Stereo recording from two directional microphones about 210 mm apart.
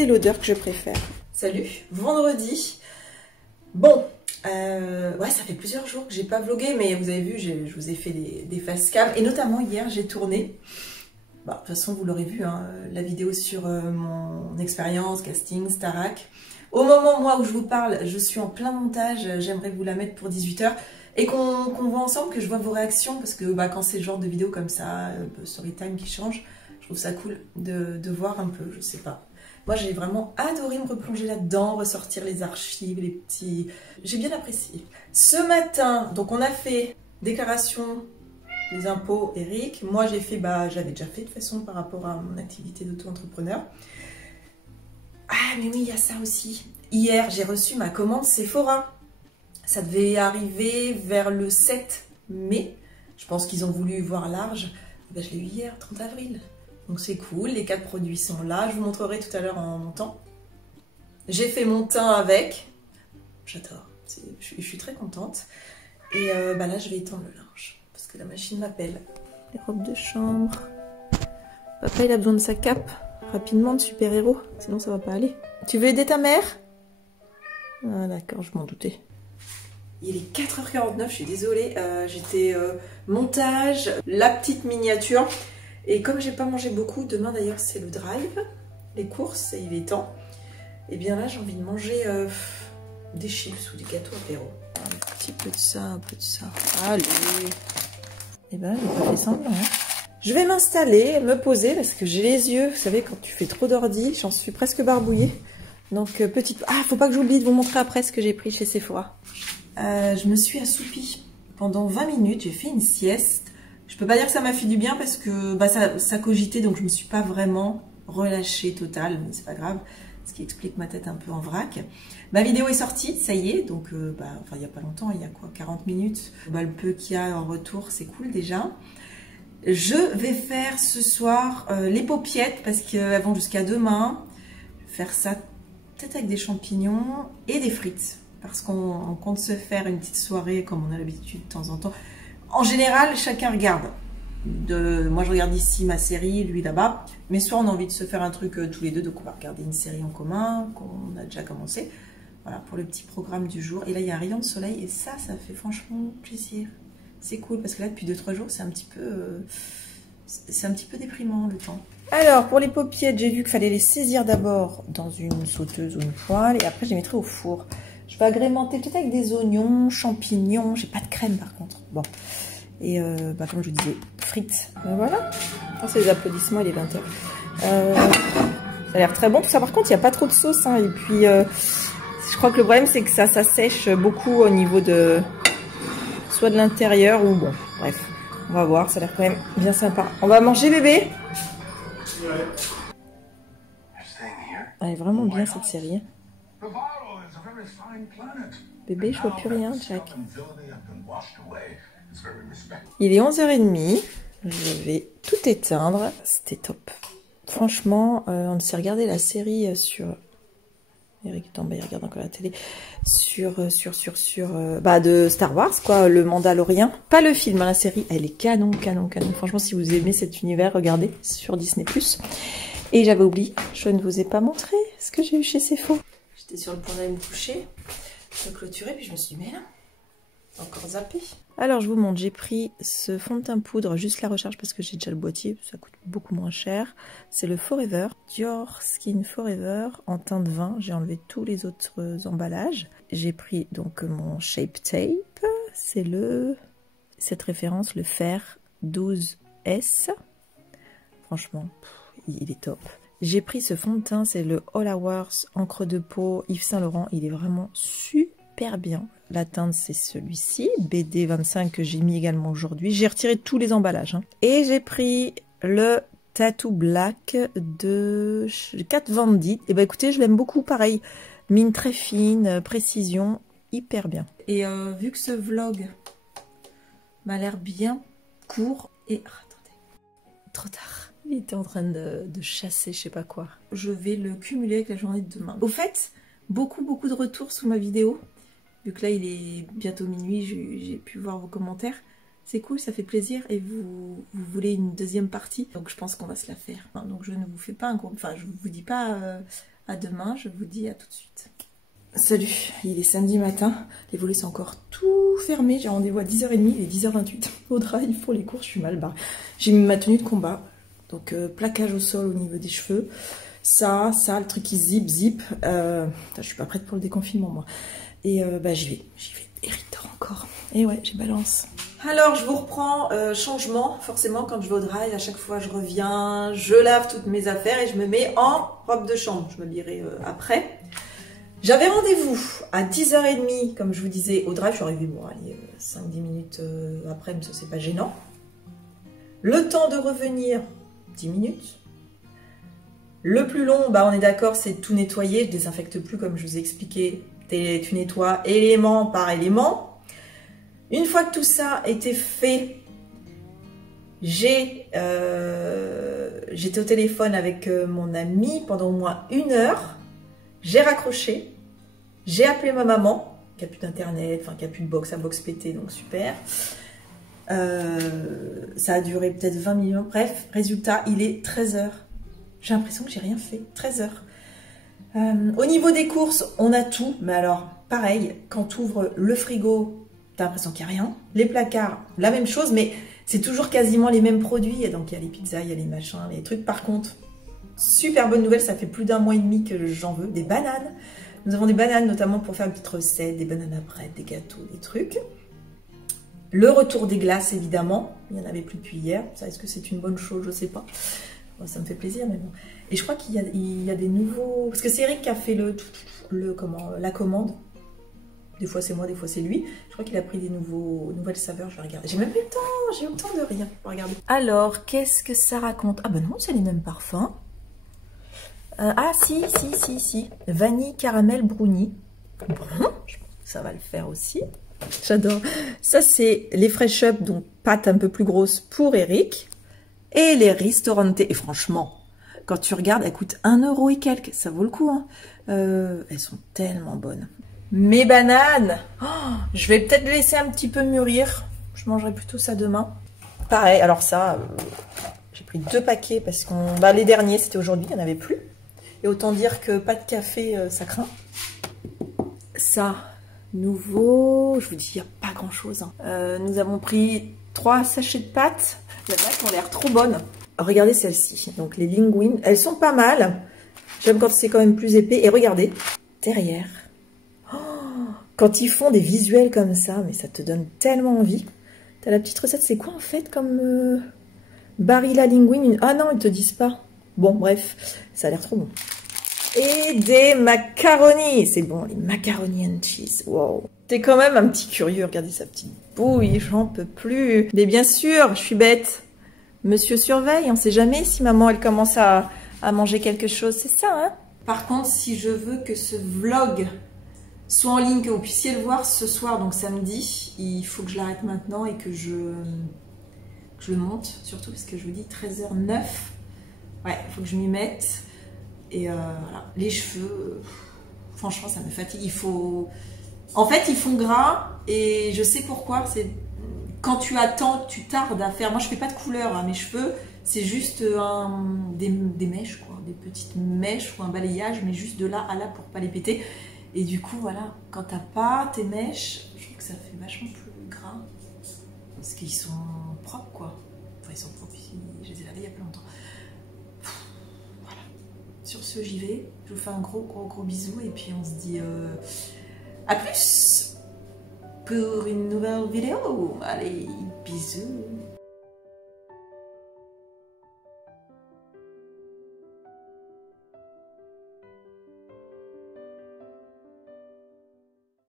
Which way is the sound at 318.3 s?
25° left (ahead or behind).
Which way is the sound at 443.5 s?
10° left (ahead or behind).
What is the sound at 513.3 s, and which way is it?
Speech, centre (ahead or behind).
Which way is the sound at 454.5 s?
10° left (ahead or behind).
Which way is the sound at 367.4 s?
Centre (ahead or behind).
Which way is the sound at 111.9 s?
Centre (ahead or behind).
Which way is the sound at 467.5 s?
10° left (ahead or behind).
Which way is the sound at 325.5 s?
Centre (ahead or behind).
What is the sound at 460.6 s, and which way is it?
A woman's voice, 10° left (ahead or behind).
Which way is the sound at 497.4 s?
Centre (ahead or behind).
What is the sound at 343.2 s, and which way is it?
A man's voice, centre (ahead or behind).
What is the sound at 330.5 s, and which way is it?
A man's voice, centre (ahead or behind).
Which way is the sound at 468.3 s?
10° left (ahead or behind).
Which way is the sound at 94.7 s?
15° right (ahead or behind).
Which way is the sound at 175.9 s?
10° left (ahead or behind).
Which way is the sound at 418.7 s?
10° left (ahead or behind).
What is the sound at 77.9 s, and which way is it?
Speech, 15° left (ahead or behind).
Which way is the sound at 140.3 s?
Centre (ahead or behind).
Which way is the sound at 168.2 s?
20° left (ahead or behind).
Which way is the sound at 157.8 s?
Centre (ahead or behind).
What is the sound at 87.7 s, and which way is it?
A woman's voice, centre (ahead or behind).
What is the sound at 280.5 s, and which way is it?
Speech, centre (ahead or behind).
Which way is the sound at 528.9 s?
Centre (ahead or behind).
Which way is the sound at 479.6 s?
10° left (ahead or behind).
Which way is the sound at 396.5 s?
Centre (ahead or behind).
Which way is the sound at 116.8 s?
5° left (ahead or behind).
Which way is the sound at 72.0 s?
10° left (ahead or behind).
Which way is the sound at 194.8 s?
10° left (ahead or behind).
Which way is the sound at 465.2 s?
10° left (ahead or behind).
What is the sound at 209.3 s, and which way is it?
Speech, centre (ahead or behind).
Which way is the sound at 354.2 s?
Centre (ahead or behind).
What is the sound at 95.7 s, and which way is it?
A woman's voice, 5° right (ahead or behind).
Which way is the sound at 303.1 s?
20° left (ahead or behind).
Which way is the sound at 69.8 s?
10° left (ahead or behind).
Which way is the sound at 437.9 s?
10° left (ahead or behind).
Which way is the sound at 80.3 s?
Centre (ahead or behind).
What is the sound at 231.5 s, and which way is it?
Speech, 5° left (ahead or behind).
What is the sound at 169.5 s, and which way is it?
A woman's voice, 15° left (ahead or behind).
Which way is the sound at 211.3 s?
5° left (ahead or behind).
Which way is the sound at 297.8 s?
5° left (ahead or behind).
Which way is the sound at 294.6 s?
5° left (ahead or behind).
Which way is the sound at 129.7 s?
Centre (ahead or behind).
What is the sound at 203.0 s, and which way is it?
A woman's voice, 5° left (ahead or behind).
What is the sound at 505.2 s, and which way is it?
A woman's voice, 5° left (ahead or behind).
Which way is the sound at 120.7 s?
Centre (ahead or behind).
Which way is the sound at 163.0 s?
10° left (ahead or behind).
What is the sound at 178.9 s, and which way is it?
A woman's voice, 10° left (ahead or behind).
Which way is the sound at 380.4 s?
Centre (ahead or behind).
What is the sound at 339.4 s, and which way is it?
A man's voice, centre (ahead or behind).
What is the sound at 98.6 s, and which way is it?
A woman's voice, 10° right (ahead or behind).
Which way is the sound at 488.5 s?
5° right (ahead or behind).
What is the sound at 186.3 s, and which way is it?
A woman's voice, 5° left (ahead or behind).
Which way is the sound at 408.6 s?
Centre (ahead or behind).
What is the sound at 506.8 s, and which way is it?
A woman's voice, centre (ahead or behind).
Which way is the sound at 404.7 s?
Centre (ahead or behind).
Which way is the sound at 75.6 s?
15° left (ahead or behind).